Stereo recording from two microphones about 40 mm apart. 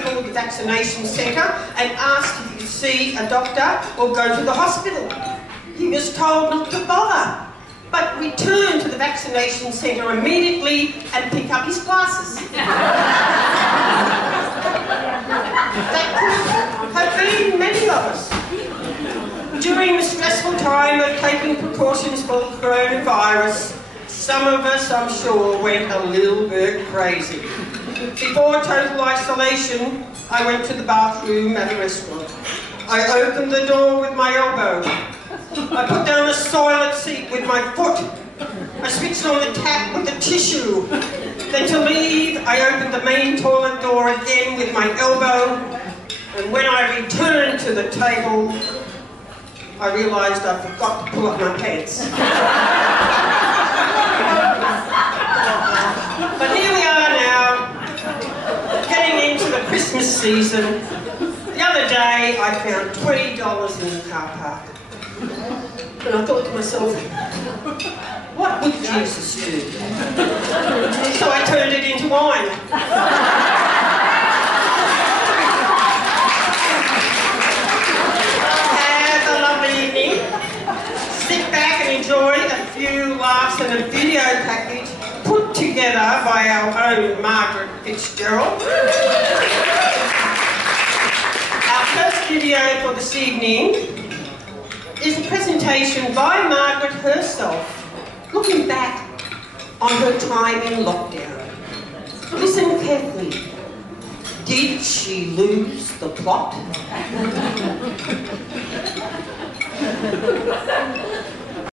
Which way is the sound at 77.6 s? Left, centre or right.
Left.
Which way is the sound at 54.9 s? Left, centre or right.
Left.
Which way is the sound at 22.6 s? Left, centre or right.
Centre.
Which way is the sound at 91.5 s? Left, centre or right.
Centre.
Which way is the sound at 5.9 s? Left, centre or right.
Centre.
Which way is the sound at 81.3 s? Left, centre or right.
Centre.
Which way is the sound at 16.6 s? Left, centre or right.
Centre.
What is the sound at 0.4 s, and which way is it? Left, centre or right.
A woman's voice, centre.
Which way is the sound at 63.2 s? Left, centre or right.
Centre.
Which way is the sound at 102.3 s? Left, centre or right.
Left.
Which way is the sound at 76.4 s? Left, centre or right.
Centre.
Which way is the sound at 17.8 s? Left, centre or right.
Centre.